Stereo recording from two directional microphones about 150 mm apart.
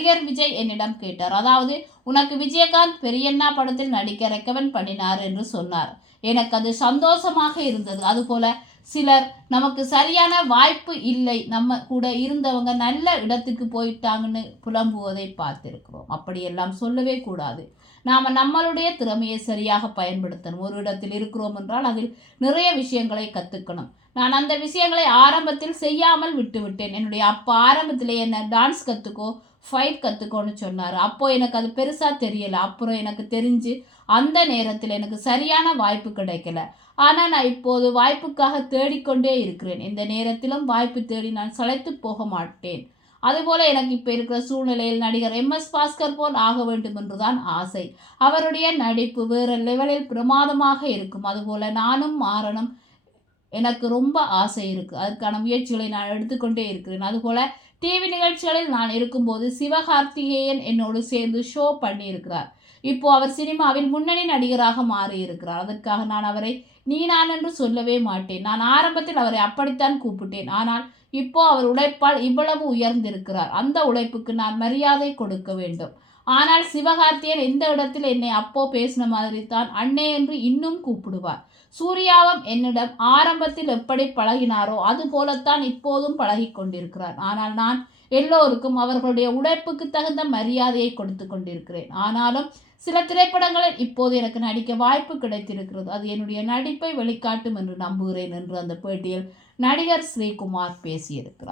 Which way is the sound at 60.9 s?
35° left (ahead or behind).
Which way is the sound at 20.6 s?
35° left (ahead or behind).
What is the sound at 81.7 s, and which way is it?
A woman's voice, 35° left (ahead or behind).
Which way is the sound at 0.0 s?
40° left (ahead or behind).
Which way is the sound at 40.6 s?
35° left (ahead or behind).